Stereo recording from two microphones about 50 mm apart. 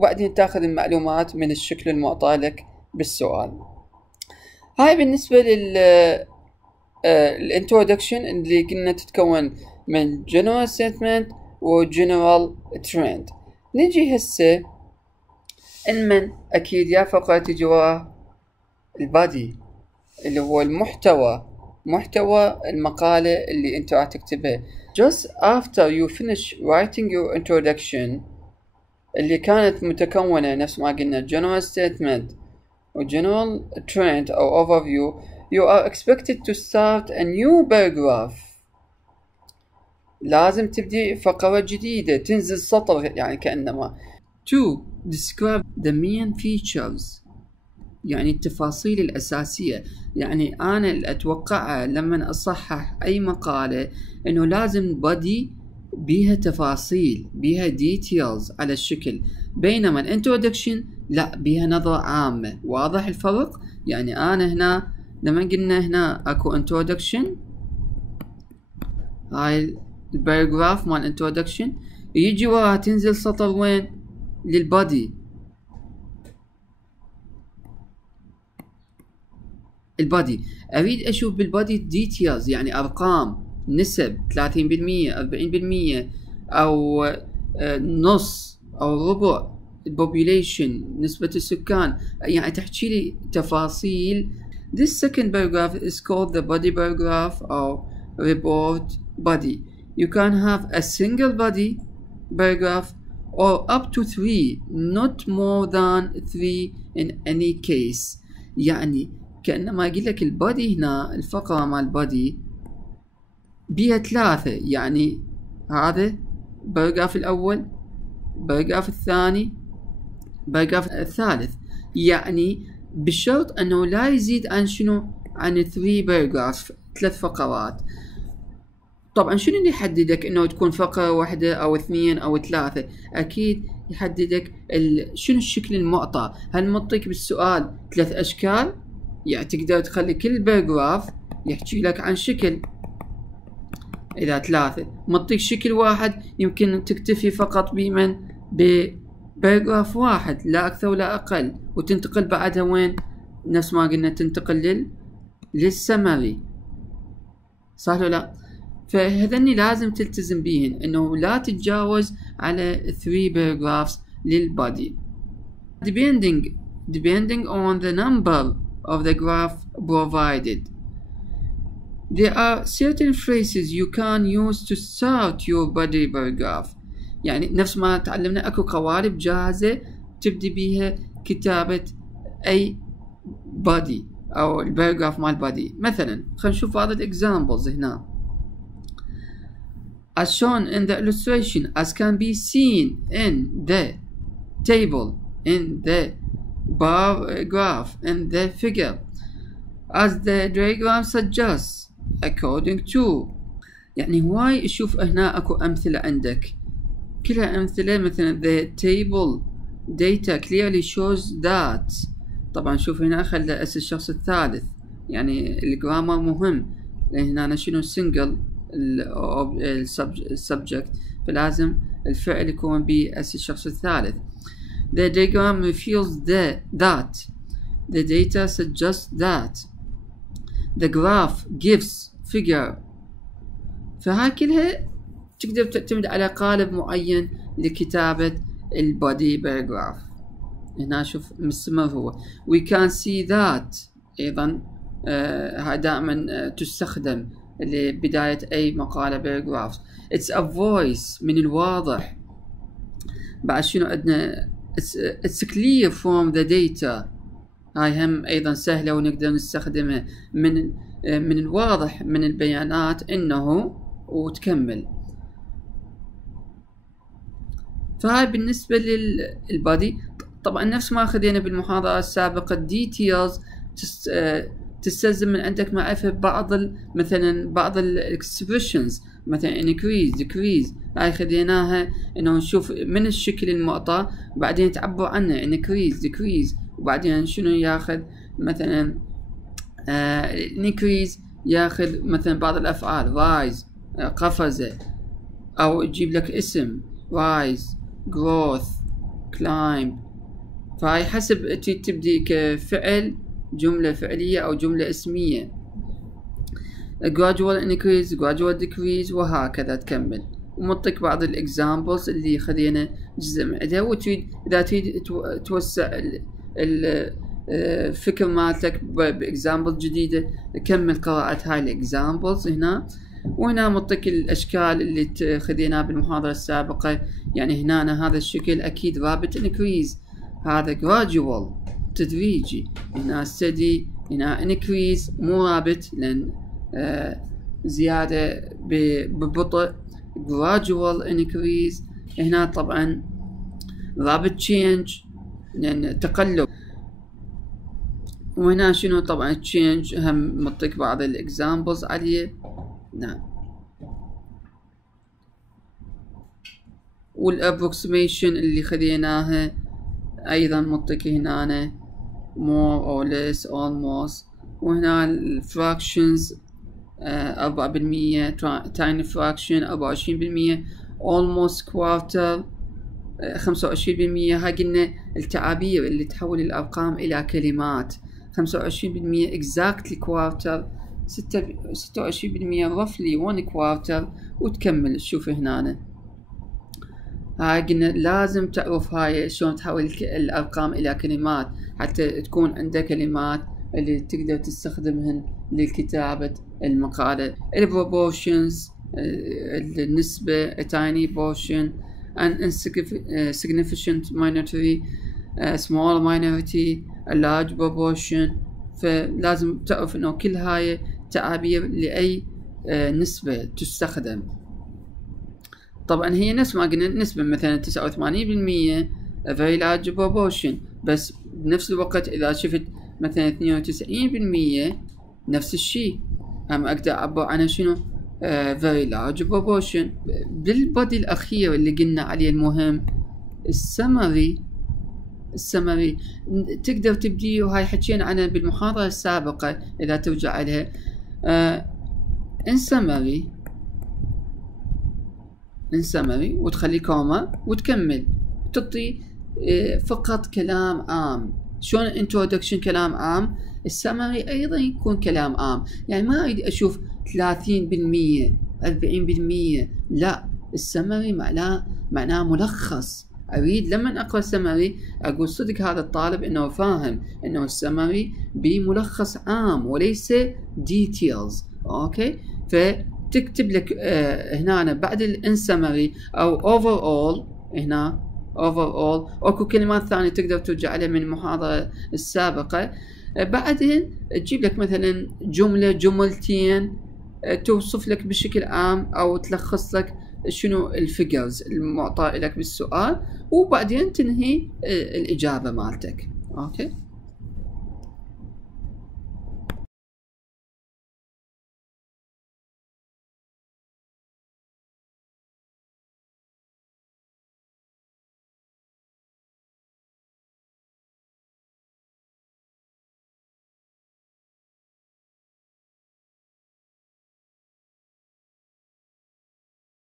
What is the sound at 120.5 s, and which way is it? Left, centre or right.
Speech, centre.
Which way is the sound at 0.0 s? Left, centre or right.
Centre.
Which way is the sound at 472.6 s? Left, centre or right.
Centre.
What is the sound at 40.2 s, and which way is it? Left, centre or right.
Speech, centre.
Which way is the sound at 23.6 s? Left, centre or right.
Centre.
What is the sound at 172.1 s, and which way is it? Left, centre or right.
Speech, centre.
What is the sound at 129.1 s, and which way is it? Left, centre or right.
Speech, centre.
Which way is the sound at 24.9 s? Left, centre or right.
Centre.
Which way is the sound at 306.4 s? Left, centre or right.
Centre.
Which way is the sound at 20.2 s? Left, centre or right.
Centre.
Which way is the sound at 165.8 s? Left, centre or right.
Centre.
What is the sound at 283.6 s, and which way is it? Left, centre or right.
Speech, centre.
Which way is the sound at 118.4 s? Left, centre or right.
Centre.